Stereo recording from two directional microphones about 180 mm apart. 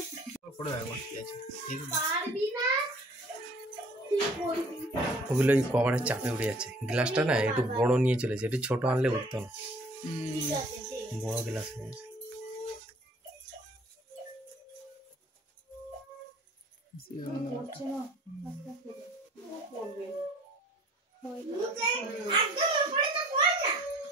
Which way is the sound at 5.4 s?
10° right (ahead or behind).